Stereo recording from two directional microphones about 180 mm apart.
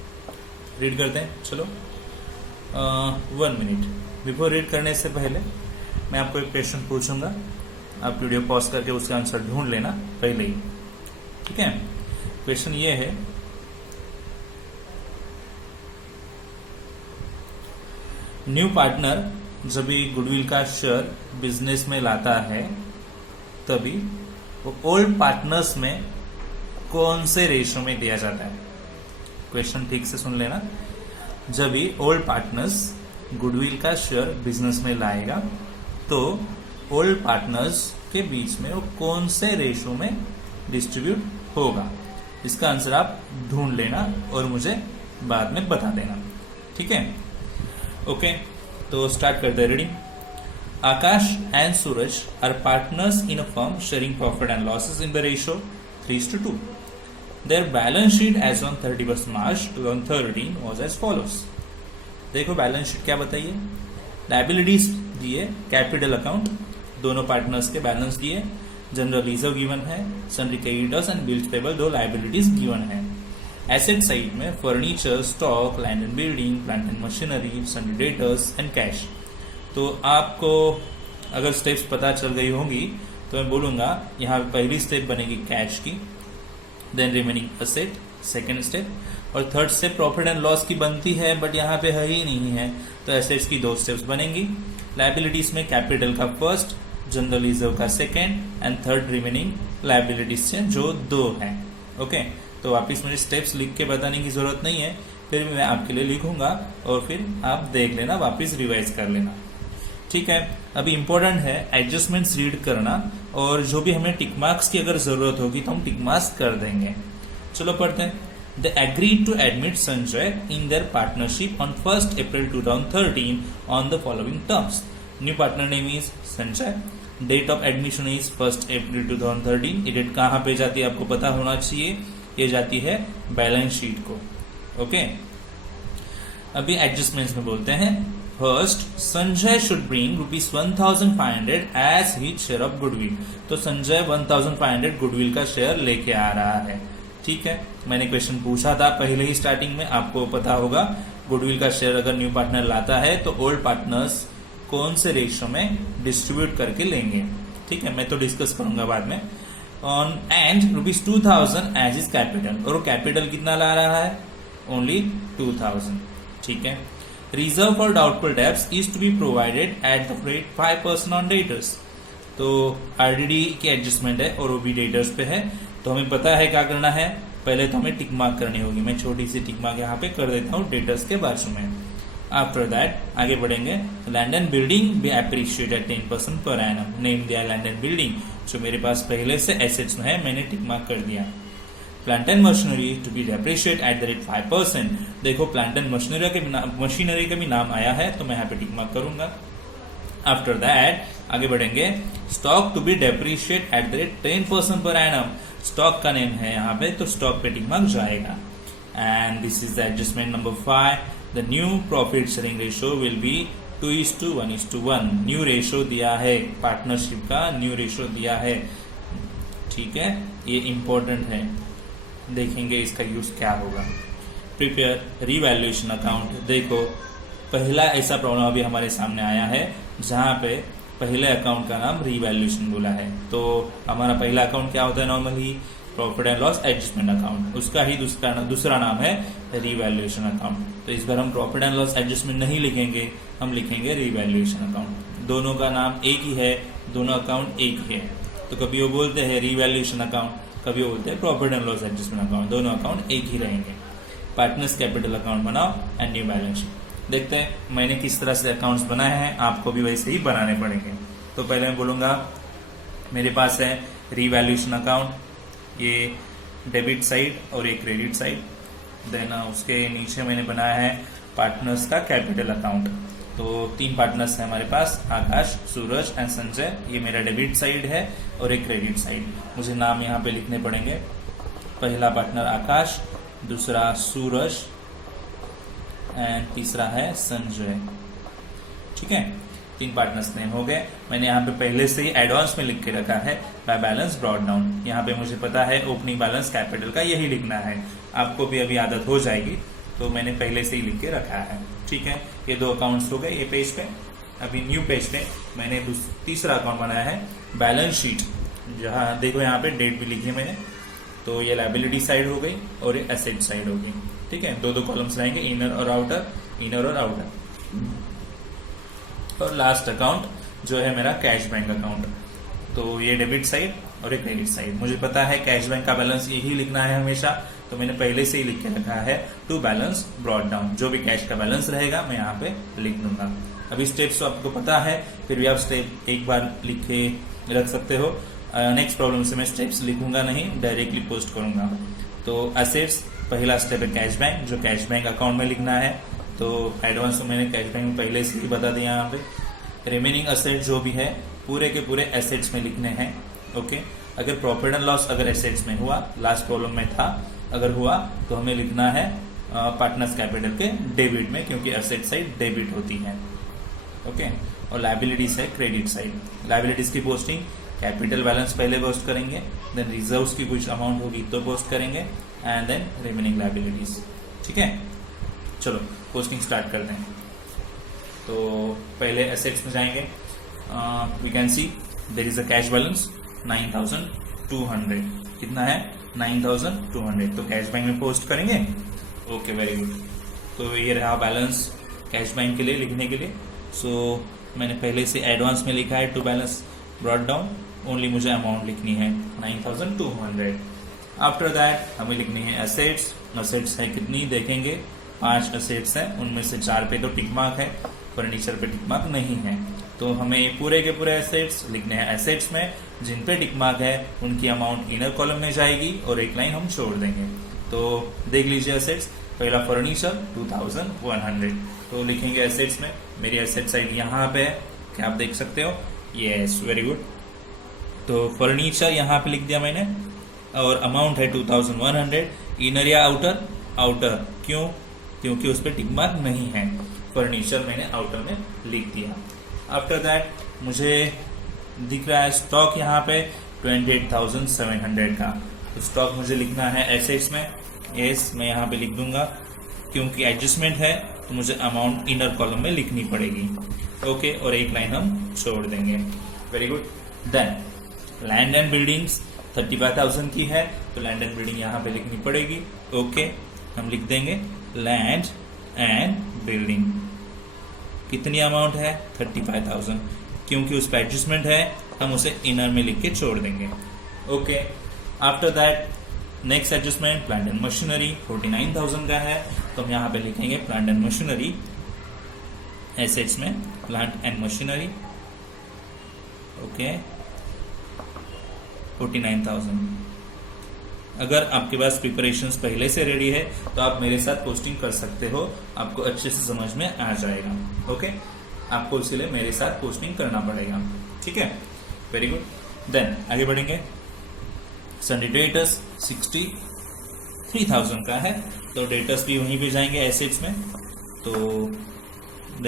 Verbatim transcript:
Read करते हैं, चलो वन मिनट। बिफोर रीड करने से पहले मैं आपको एक क्वेश्चन पूछूंगा, आप वीडियो पॉज करके उसका आंसर ढूंढ लेना पहले ही, ठीक है। क्वेश्चन ये है, न्यू पार्टनर जब भी गुडविल का शेयर बिजनेस में लाता है तभी वो ओल्ड पार्टनर्स में कौन से रेशियो में दिया जाता है। क्वेश्चन ठीक से सुन लेना, जब भी ओल्ड पार्टनर्स गुडविल का शेयर बिजनेस में लाएगा तो ओल्ड पार्टनर्स के बीच में वो कौन से रेशियो में डिस्ट्रीब्यूट होगा। इसका आंसर आप ढूंढ लेना और मुझे बाद में बता देना, ठीक है। ओके, तो स्टार्ट करते हैं reading. Akash and Suraj are partners in a firm sharing profit and losses in the ratio three to to. Their balance sheet as on thirty-first March twenty thirteen was as follows. देखो balance sheet क्या बताइए, liabilities दिए, capital account, दोनों partners के balance दिए, general reserve given है, sundry creditors and bills payable दो liabilities given है। एसेट साइड में furniture, stock, land and building, plant and machinery, sundry debtors and cash. तो आपको अगर स्टेप्स पता चल गई होंगी तो मैं बोलूंगा यहाँ पहली स्टेप बनेगी कैश की, then remaining asset second step, और third step profit and loss की बनती है बट यहाँ पे है ही नहीं है, तो एसेट्स की दो स्टेप्स बनेंगी। लायबिलिटीज में कैपिटल का फर्स्ट, जनरल रिजर्व का second and third remaining liabilities से जो दो है। ओके, तो वापिस मुझे स्टेप्स लिख के बताने की जरूरत नहीं है, फिर भी मैं आपके लिए लिखूंगा और फिर आप देख लेना, वापिस रिवाइज कर लेना, ठीक है। अभी इंपॉर्टेंट है एडजस्टमेंट्स रीड करना, और जो भी हमें टिक मार्क्स की अगर जरूरत होगी तो हम टिक मार्क्स कर देंगे। चलो पढ़ते हैं। They agreed to admit Sanjay in their partnership on first April twenty thirteen on the following terms. New partner name is Sanjay. Date of admission is first April twenty thirteen. ये date कहाँ पे जाती है आपको पता होना चाहिए, ये जाती है बैलेंस शीट को। Okay okay? अभी एडजस्टमेंट्स में बोलते हैं। First, Sanjay should bring rupees one thousand five hundred as his share of goodwill. तो Sanjay one thousand five hundred goodwill का शेयर लेके आ रहा है, ठीक है। मैंने क्वेश्चन पूछा था पहले ही स्टार्टिंग में, आपको पता होगा गुडविल का शेयर अगर न्यू पार्टनर लाता है तो ओल्ड पार्टनर्स कौन से रेशियो में डिस्ट्रीब्यूट करके लेंगे, ठीक है। मैं तो डिस्कस करूंगा बाद में। On and rupees two thousand as is capital, और वो कैपिटल कितना ला रहा है, ओनली टू थाउजेंड, ठीक है। Reserve for doubtful debts is to be provided at the rate five percent on debtors. तो आरडीडी की एडजस्टमेंट है और वो भी डेटर्स पे है, तो हमें पता है क्या करना है, पहले तो हमें टिक मार्क करनी होगी। मैं छोटी सी टिक मार्क यहाँ पे कर देता हूँ डेटर्स के बाजू में। आफ्टर दैट आगे बढ़ेंगे। Land and building be appreciated ten percent per annum. Name दिया लैंड एंड बिल्डिंग, जो मेरे पास पहले से एसेट्स में है, मैंने टिक मार्क कर दिया। Plant and machinery to be depreciate at the rate five percent. देखो प्लांट एंड मशीनरी के मशीनरी का भी नाम आया है, तो मैं यहाँ पे टिक मार्क करूंगा। आफ्टर दैट आगे बढ़ेंगे। Stock to be depreciate at the rate ten percent per annum. Stock का नेम है यहाँ पे, तो स्टॉक पे टिक मार्क जाएगा। And this is the adjustment number five. The new profit sharing ratio will be two is to one is to one. New ratio दिया है, partnership का न्यू रेशियो दिया है, ठीक है। ये इंपॉर्टेंट है, देखेंगे इसका यूज क्या होगा। Prepare revaluation account. देखो पहला ऐसा प्रॉब्लम अभी हमारे सामने आया है जहां पे पहले अकाउंट का नाम रिवैल्यूएशन बोला है। तो हमारा पहला अकाउंट क्या होता है normally, profit and loss adjustment account, उसका ही दूसरा दूसरा नाम है रिवैल्यूएशन अकाउंट। तो इस बार हम प्रॉफिट एंड लॉस एडजस्टमेंट नहीं लिखेंगे, हम लिखेंगे रिवैल्यूएशन अकाउंट। दोनों का नाम एक ही है, दोनों अकाउंट एक ही है, तो कभी वो बोलते हैं रिवैल्यूएशन अकाउंट, कभी वो बोलते हैं profit and loss adjustment account, दोनों अकाउंट एक ही रहेंगे। पार्टनर्स कैपिटल अकाउंट बनाओ एंड न्यू बैलेंस शीट। देखते हैं मैंने किस तरह से अकाउंट्स बनाए हैं, आपको भी वैसे ही बनाने पड़ेंगे। तो पहले मैं बोलूंगा मेरे पास है रीवैल्यूएशन अकाउंट, ये डेबिट साइड और ये क्रेडिट साइड। देन उसके नीचे मैंने बनाया है पार्टनर्स का कैपिटल अकाउंट। तो तीन पार्टनर्स है हमारे पास, आकाश, सूरज एंड संजय। ये मेरा डेबिट साइड है और एक क्रेडिट साइड। मुझे नाम यहाँ पे लिखने पड़ेंगे। पहला पार्टनर आकाश, दूसरा सूरज एंड तीसरा है संजय। ठीक है, तीन पार्टनर्स नेम हो गए। मैंने यहाँ पे पहले से ही एडवांस में लिख के रखा है बाय बैलेंस ब्रॉट डाउन। यहाँ पे मुझे पता है ओपनिंग बैलेंस कैपिटल का यही लिखना है, आपको भी अभी आदत हो जाएगी, तो मैंने पहले से ही लिख के रखा है। ठीक है, ये दो अकाउंट्स हो गए ये पेज पे। अभी न्यू पेज पे मैंने तीसरा अकाउंट बनाया है बैलेंस शीट, जहाँ देखो यहाँ पे डेट भी लिखी है मैंने। तो ये लायबिलिटी साइड हो गई और ये एसेट साइड हो गई। ठीक है, दो दो कॉलम्स रहेंगे, इनर और आउटर, इनर और आउटर। और लास्ट अकाउंट जो है मेरा कैश बैंक अकाउंट। तो ये डेबिट साइड और एक क्रेडिट साइड। मुझे पता है कैश बैंक का बैलेंस यही लिखना है हमेशा, तो मैंने पहले से ही लिख के रखा है टू बैलेंस ब्रॉट डाउन। जो भी कैश का बैलेंस रहेगा मैं यहाँ पे लिख दूंगा। अभी स्टेप्स तो आपको पता है, फिर भी आप स्टेप एक बार लिख के रख सकते हो। नेक्स्ट प्रॉब्लम से मैं स्टेप्स लिखूंगा नहीं, डायरेक्टली पोस्ट करूंगा। तो एसेट्स, पहला स्टेप है कैश बैंक, जो कैश बैंक अकाउंट में लिखना है। तो एडवांस में मैंने कैश बैंक में पहले से ही बता दिया यहाँ पे। रिमेनिंग एसेट जो भी है पूरे के पूरे एसेट्स में लिखने हैं। ओके, अगर प्रॉफिट एंड लॉस अगर एसेट्स में हुआ, लास्ट प्रॉब्लम में था, अगर हुआ तो हमें लिखना है पार्टनर्स कैपिटल के डेबिट में, क्योंकि एसेट साइड डेबिट होती है। ओके, और लायबिलिटीज है क्रेडिट साइड। लायबिलिटीज की पोस्टिंग कैपिटल बैलेंस पहले पोस्ट करेंगे, देन रिजर्व्स की कुछ अमाउंट होगी तो पोस्ट करेंगे, एंड देन रिमेनिंग लायबिलिटीज। ठीक है, चलो पोस्टिंग स्टार्ट करते हैं। तो पहले एसेट्स में जाएंगे। We can see there is a cash balance nine thousand two hundred. कितना है? Nine thousand two hundred. तो कैश बैंक में पोस्ट करेंगे। Okay, very good. तो ये रहा बैलेंस कैश बैंक के लिए लिखने के लिए। सो so, मैंने पहले से एडवांस में लिखा है to balance brought down. Only मुझे अमाउंट लिखनी है nine thousand two hundred. After that हमें लिखनी है एसेट्स। एसेट्स है कितनी देखेंगे, पांच एसेट्स हैं, उनमें से चार पे तो टिक मार्क है, फर्नीचर पे टिक मार्क नहीं है। तो हमें पूरे के पूरे एसेट्स लिखने हैं। एसेट्स में जिन पे टिक मार्क है उनकी अमाउंट इनर कॉलम में जाएगी और एक लाइन हम छोड़ देंगे। तो देख लीजिए एसेट्स, पहला furniture two thousand one hundred. तो लिखेंगे एसेट्स में। मेरी एसेट साइड यहाँ पे है, क्या आप देख सकते हो? Yes, very good. तो फर्नीचर यहाँ पे लिख दिया मैंने और अमाउंट है two thousand one hundred. Inner या आउटर? आउटर। क्यों? क्योंकि उस पर टिक मार्क नहीं है। फर्नीचर मैंने आउटर में लिख दिया। आफ्टर दैट मुझे दिख रहा है स्टॉक यहाँ पे twenty eight thousand seven hundred का। तो स्टॉक मुझे लिखना है एसेट्स में। एस मैं यहाँ पे लिख दूंगा, क्योंकि एडजस्टमेंट है तो मुझे अमाउंट इनर कॉलम में लिखनी पड़ेगी। ओके, और एक लाइन हम छोड़ देंगे। Very good. Then land and buildings thirty five thousand की है, तो लैंड एंड बिल्डिंग यहाँ पे लिखनी पड़ेगी। ओके, हम लिख देंगे लैंड एंड बिल्डिंग। कितनी अमाउंट है? Thirty five thousand. क्योंकि उस पर एडजस्टमेंट है हम उसे इनर में लिख के छोड़ देंगे। Okay, after that next adjustment plant and machinery forty nine thousand का है, तो हम यहाँ पे लिखेंगे प्लांट एंड मशीनरी। एसेट्स में plant and machinery. Okay, forty nine thousand. अगर आपके पास प्रिपरेशंस पहले से रेडी है तो आप मेरे साथ पोस्टिंग कर सकते हो, आपको अच्छे से समझ में आ जाएगा। ओके, आपको इसलिए मेरे साथ पोस्टिंग करना पड़ेगा। ठीक है, वेरी गुड। देन आगे बढ़ेंगे। Sunday debtors sixty three thousand का है, तो डेटर्स भी वहीं पे जाएंगे एसेट्स में। तो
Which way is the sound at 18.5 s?
30° right (ahead or behind).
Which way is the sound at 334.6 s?
20° right (ahead or behind).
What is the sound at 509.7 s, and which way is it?
A man's voice, 35° right (ahead or behind).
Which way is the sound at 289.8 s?
30° right (ahead or behind).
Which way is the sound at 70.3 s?
25° right (ahead or behind).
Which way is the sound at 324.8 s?
20° right (ahead or behind).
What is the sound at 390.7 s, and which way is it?
A man's voice, 30° right (ahead or behind).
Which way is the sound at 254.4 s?
30° right (ahead or behind).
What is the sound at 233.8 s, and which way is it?
Speech, 25° right (ahead or behind).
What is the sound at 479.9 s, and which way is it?
Speech, 30° right (ahead or behind).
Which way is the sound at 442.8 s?
25° right (ahead or behind).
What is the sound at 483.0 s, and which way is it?
Speech, 35° right (ahead or behind).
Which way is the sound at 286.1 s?
30° right (ahead or behind).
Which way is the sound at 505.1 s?
25° right (ahead or behind).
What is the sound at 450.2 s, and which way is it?
Speech, 40° right (ahead or behind).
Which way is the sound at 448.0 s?
40° right (ahead or behind).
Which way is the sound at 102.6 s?
25° right (ahead or behind).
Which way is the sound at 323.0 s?
20° right (ahead or behind).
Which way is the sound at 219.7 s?
30° right (ahead or behind).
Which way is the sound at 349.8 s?
25° right (ahead or behind).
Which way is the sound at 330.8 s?
20° right (ahead or behind).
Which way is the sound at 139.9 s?
25° right (ahead or behind).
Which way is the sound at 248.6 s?
30° right (ahead or behind).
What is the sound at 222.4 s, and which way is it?
Speech, 25° right (ahead or behind).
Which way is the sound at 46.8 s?
25° right (ahead or behind).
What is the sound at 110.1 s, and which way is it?
Speech, 25° right (ahead or behind).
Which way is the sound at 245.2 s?
30° right (ahead or behind).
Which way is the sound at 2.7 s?
30° right (ahead or behind).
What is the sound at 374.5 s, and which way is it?
A man's voice, 25° right (ahead or behind).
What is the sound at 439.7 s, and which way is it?
Speech, 25° right (ahead or behind).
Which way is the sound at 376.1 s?
25° right (ahead or behind).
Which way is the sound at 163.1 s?
25° right (ahead or behind).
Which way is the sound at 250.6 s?
30° right (ahead or behind).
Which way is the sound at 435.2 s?
35° right (ahead or behind).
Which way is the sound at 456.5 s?
20° right (ahead or behind).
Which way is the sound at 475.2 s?
25° right (ahead or behind).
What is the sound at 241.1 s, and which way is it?
Speech, 25° right (ahead or behind).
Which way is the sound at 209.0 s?
30° right (ahead or behind).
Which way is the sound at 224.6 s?
30° right (ahead or behind).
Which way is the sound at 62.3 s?
20° right (ahead or behind).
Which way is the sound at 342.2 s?
25° right (ahead or behind).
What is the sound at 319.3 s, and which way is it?
Speech, 25° right (ahead or behind).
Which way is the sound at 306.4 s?
15° right (ahead or behind).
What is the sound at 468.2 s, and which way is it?
Speech, 35° right (ahead or behind).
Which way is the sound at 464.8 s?
35° right (ahead or behind).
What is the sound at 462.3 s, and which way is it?
A man's voice, 30° right (ahead or behind).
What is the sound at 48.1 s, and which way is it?
A man's voice, 30° right (ahead or behind).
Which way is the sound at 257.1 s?
25° right (ahead or behind).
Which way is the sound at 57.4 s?
30° right (ahead or behind).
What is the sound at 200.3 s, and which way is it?
A man's voice, 30° right (ahead or behind).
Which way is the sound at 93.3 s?
25° right (ahead or behind).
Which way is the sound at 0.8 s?
25° right (ahead or behind).